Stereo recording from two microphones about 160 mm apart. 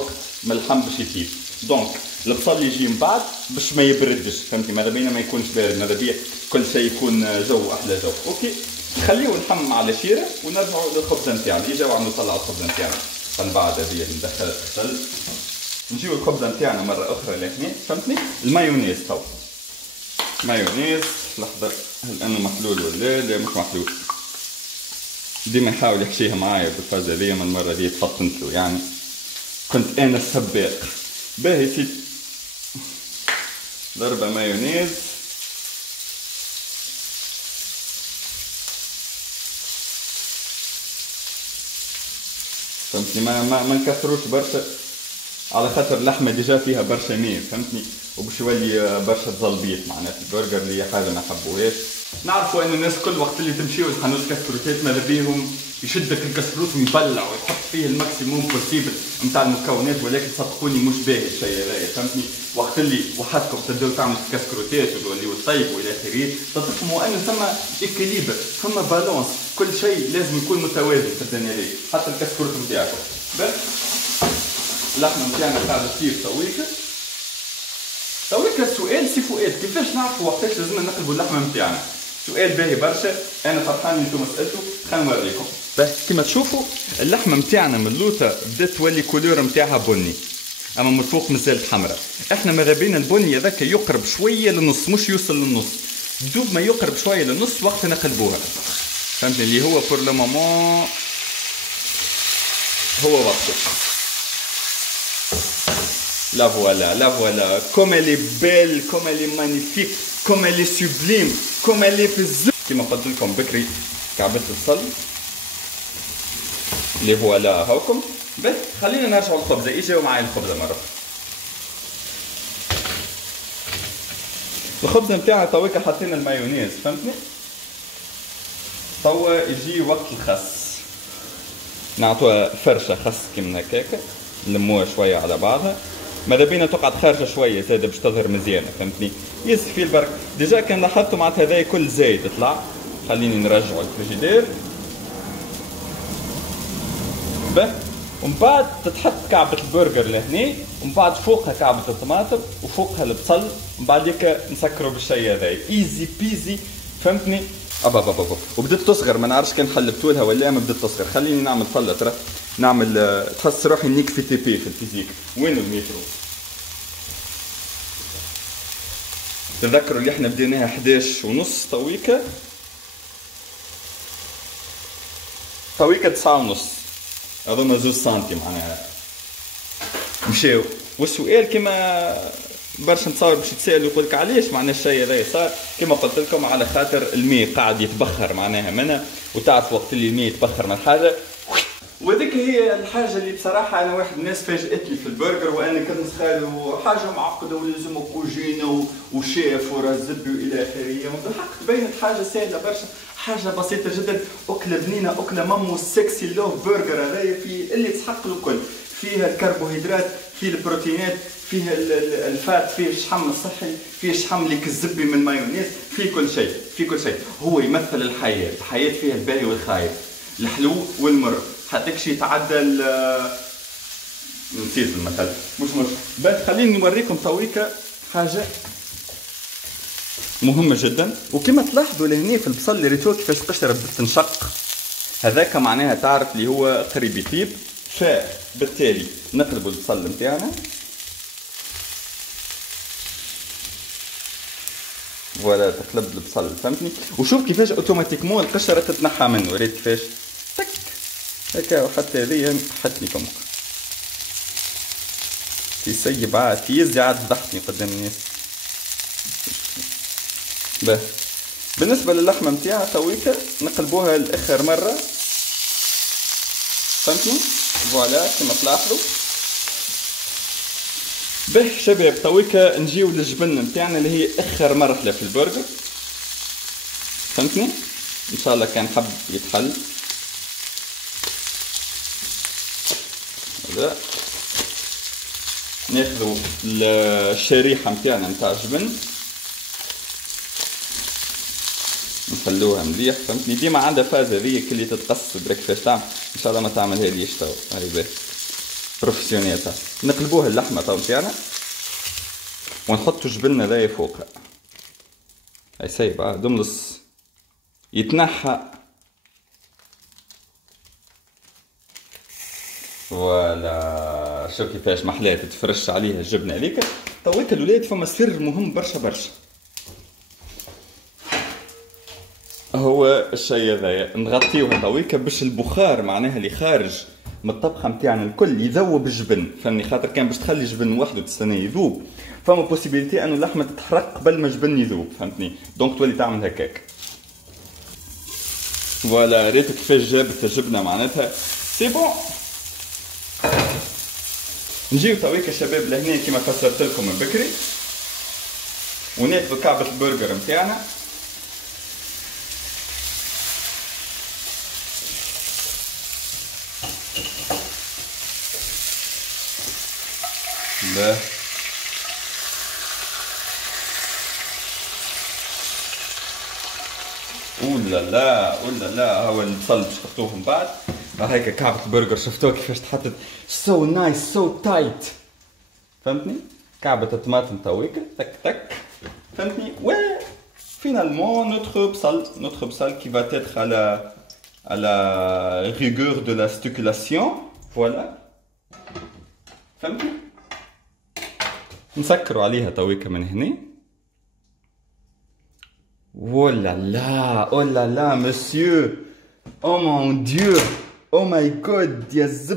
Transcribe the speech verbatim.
ملحم باش يطيب. دونك البصل اللي يجي من بعد باش ما يبردش، فهمتي؟ ماذا بينا ما يكونش بارد، ماذا بيا كل شيء يكون جو احلى جو. اوكي نخليه نحمم على شيره ونرجعوا للخبزه نتاعنا. اللي جاوا عم نطلع الخبزه نتاعنا من بعد هذه اللي ندخلها تغسل. نجيو الخبزه نتاعنا مره اخرى لهنا، فهمتني؟ المايونيز تو مايونيز. لحظه هل انه محلول ولا لا؟ مش محلول. ديما يحاول يحشيها معايا بالفازه هذيا، من المره دي تفطنت له يعني كنت انا السباق. باهي سيدي ضربه مايونيز فهمتني؟ ما ما, ما نكثروش برشا على خاطر اللحمه ديجا فيها برشا ماء، فهمتني؟ وباش يولي برشا تزلبيط معناتها البرجر اللي حاجه ما نحبوهاش. نعرفوا ان الناس كل وقت اللي تمشيو لحانوت كسكروتات ماذا بيهم يشدك الكسكروت ويبلع ويحط فيه الماكسيموم بوسيبل نتاع المكونات، ولكن صدقوني مش باهي الشيء هذايا، فهمتني؟ وقت اللي وحدكم تبداو تعملوا كسكروتات وتوليو طيب والى اخره، تفهموا ان ثم اكيليبر، ثم بالانس، كل شيء لازم يكون متوازن في الدنيا هذه، حتى الكسكروت نتاعكم. اللحمه نتاعنا قاعده تصير تويكا. تويكا السؤال سي فؤاد، كيفاش نعرفوا وقتاش لازمنا نقلبوا اللحمه نتاعنا؟ سؤال باهي برشا، انا فرحان انتم سالتوا، خلينا نوريكم. كيما تشوفوا اللحمه نتاعنا من اللوطه بدات تولي كولور نتاعها بني، اما من الفوق مازالت حمراء. احنا ماذا بينا البني هذاك يقرب شويه للنص، مش يوصل للنص، دوب ما يقرب شويه للنص وقتها نقلبوها، فهمتني؟ اللي هو بور لو مومون هو وقته. لا فوالا لا فوالا كوم الي بيل، كوم الي مانيفيك، كوم الي سوبليم، كوم الي في الزب. كيما قلت لكم بكري كعبت البصل اللي فوالا هاكم. باهي خلينا نرجعوا للخبزه، اجاو معايا الخبزه مره. الخبزه نتاعنا تويكا حطينا المايونيز، فهمتني؟ توا يجي وقت الخس، نعطوها فرشه خس كيما هكاكا، نلموها شويه على بعضها. ماذا بينا تقعد خارجه شويه زاده باش تظهر مزيانه، فهمتني؟ يزي في البرك. ديجا كان لاحظتوا معناتها هذايا كل زايد طلع. خليني نرجعوا الفريجيدير. باهي ومن بعد تتحط كعبه البرجر لهنا، ومن بعد فوقها كعبه الطماطم وفوقها البصل، ومن بعديك نسكروا بالشيء هذايا، ايزي بيزي، فهمتني؟ ابا ابا ابا وبدات تصغر، ما نعرفش كان حلبتوا لها ولا ما بدات تصغر. خليني نعمل فله ترى، نعمل تحس روحي نيك في تي بي في الفيزيك. وين المترو؟ تذكروا اللي احنا بديناها حداش ونص طويكه، طويكه تسعة ونص، اظن زوج سنتي معناها مشاو. والسؤال كما برشا نتصور باش يتسائل ويقول لك علاش معناها الشيء هذا صار؟ كما قلت لكم على خاطر الماء قاعد يتبخر معناها منها، وتعرف وقت اللي الماء يتبخر من حاجه. وذيك هي الحاجه اللي بصراحه انا واحد الناس فاجاتني في البرجر، وانا كنت متخيل حاجه معقده ولازم كوجينه وشيف ورز زبي والى اخره، وبالحق تبينت حاجه سهله برشا. حاجه بسيطه جدا، اكله بنينه، اكله مامو سكسي لوف برجر هذايا في اللي تحق له الكل، فيها الكربوهيدرات، فيه البروتينات، فيه الفات، فيه الشحم الصحي، فيه الشحم اللي كالزبي من المايونيز، فيه كل شيء، فيه كل شيء. هو يمثل الحياه، الحياه فيها الباهي والخايب، الحلو والمر، حتىكش يتعدى نسيت المثل، مش مش بس خليني نوريكم تويكا حاجه مهمه جدا. وكما تلاحظوا لهنا في البصل اللي ريتوه كيفاش القشره بدات تنشق، هذاك معناها تعرف اللي هو قريب يطيب، فبالتالي نقلبوا البصل نتاعنا ولا تقلب البصل، فهمتني؟ وشوف كيفاش اوتوماتيكمون القشره تتنحى منه، ريت كيفاش تك هكا. وحتى هذيا حتني كم يسيب عاد في يزي عاد فضحتني قدام الناس. باه بالنسبه للحمه نتاعها تويكا نقلبوها لاخر مره، فهمتني؟ فوالا كما تلاحظوا. به شباب تويكا نجيو للجبن نتاعنا اللي هي اخر مرحله في البرجر، فهمتني؟ ان شاء الله كان حب يتحل هذا. ناخذوا الشريحه نتاعنا نتاع الجبن نخلوها مليح، فهمتني؟ ديما عندها فاز هذيك اللي تتقص برك كيفاش تعمل، ان شاء الله ما تعملها ليش تو، هاي باهي بروفيسيونيل. نقلبوها اللحمه تو نتاعنا ونحطوا جبننا ذايا فوقها، هاي سايب عاد دملص يتنحى، فوالا شوف كيفاش محلاه تتفرش عليها الجبنه هذيك. تويك الولاد فما سر مهم برشا برشا، هو الشيء هذايا نغطيوها تويكا باش البخار معناها اللي خارج من الطبخه نتاعنا الكل يذوب الجبن، فهمني؟ خاطر كان باش تخلي جبن وحده تستناه يذوب، فما بوسيبيليتي انه اللحمه تتحرق قبل ما الجبن يذوب، فهمتني؟ دونك تولي تعمل هكاك. فوالا ريتو كيفاش جابت الجبنه معناتها سي بون. نجيو تويكا شباب لهنا كيما فسرت لكم من بكري، وناخذوا كعبه البرجر نتاعنا لا اولا لا اولا لا. هو البصل باش تحطوه من بعد. هيك كعبة برجر شفتوها كيفاش تحطت سو نايس سو تايت، فهمتني؟ كعبة الطماطم تويكا تك تك، فهمتني؟ و فينالمون نوتخ بصل نوتخ بصل كي va être à la à la rigueur de la spéculation، فوالا فهمتني؟ نسكروا عليها تويكا من هنا. ولا لا اولا لا مسيو، او مون ديو، او ماي جود يا زب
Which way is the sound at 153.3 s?
40° left (ahead or behind).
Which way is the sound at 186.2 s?
50° left (ahead or behind).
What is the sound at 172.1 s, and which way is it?
Speech, 45° left (ahead or behind).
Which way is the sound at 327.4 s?
25° right (ahead or behind).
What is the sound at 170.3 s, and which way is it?
Speech, 60° left (ahead or behind).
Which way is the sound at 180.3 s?
65° left (ahead or behind).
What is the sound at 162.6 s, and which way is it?
Speech, 15° left (ahead or behind).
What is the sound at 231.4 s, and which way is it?
Speech, 20° left (ahead or behind).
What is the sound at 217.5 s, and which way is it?
Speech, 5° left (ahead or behind).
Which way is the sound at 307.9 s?
30° left (ahead or behind).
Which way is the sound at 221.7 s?
5° left (ahead or behind).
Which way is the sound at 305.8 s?
25° left (ahead or behind).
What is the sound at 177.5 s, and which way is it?
Speech, 55° left (ahead or behind).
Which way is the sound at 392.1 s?
40° right (ahead or behind).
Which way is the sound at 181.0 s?
50° left (ahead or behind).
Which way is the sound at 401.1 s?
25° right (ahead or behind).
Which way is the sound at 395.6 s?
70° right (ahead or behind).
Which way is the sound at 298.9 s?
30° left (ahead or behind).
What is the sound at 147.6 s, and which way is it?
Speech, 35° left (ahead or behind).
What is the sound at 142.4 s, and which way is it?
Speech, 40° left (ahead or behind).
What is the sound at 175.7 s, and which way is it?
Speech, 20° left (ahead or behind).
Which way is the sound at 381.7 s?
40° right (ahead or behind).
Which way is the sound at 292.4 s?
30° left (ahead or behind).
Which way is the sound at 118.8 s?
75° left (ahead or behind).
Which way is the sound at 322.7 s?
35° right (ahead or behind).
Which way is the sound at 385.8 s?
40° right (ahead or behind).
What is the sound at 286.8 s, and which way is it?
Speech, 40° left (ahead or behind).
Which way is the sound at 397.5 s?
30° right (ahead or behind).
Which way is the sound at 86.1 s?
25° left (ahead or behind).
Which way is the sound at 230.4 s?
40° left (ahead or behind).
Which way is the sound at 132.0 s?
40° left (ahead or behind).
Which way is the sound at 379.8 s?
45° right (ahead or behind).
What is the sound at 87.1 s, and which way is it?
Frying, 70° left (ahead or behind).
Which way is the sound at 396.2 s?
60° right (ahead or behind).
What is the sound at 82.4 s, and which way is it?
Speech, 10° left (ahead or behind).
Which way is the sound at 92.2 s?
75° left (ahead or behind).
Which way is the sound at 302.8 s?
25° left (ahead or behind).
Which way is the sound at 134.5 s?
40° left (ahead or behind).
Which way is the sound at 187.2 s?
40° left (ahead or behind).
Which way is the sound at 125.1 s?
40° left (ahead or behind).